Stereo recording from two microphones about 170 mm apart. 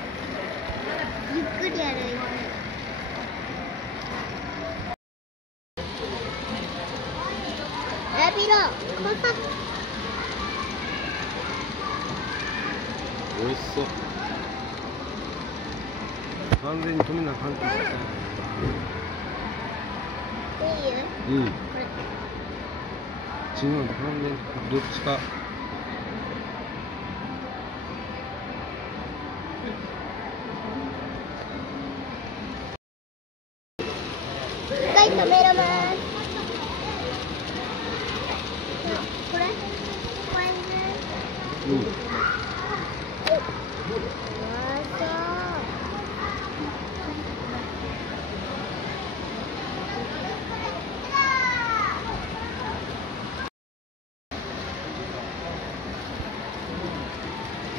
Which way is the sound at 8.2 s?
65° right (ahead or behind).